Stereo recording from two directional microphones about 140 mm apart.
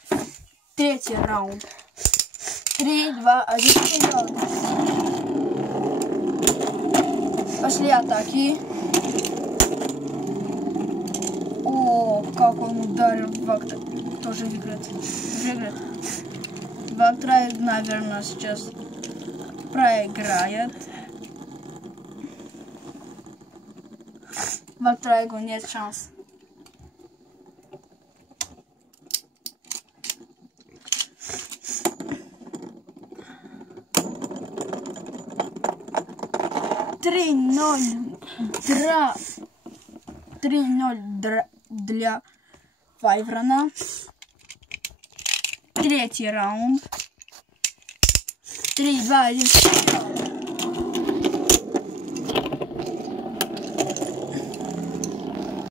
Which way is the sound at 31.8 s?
35° right (ahead or behind).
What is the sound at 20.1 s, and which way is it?
Speech, 15° right (ahead or behind).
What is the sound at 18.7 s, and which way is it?
Water, 45° right (ahead or behind).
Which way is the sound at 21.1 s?
35° right (ahead or behind).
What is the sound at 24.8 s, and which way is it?
A woman's voice, 25° right (ahead or behind).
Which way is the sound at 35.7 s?
25° right (ahead or behind).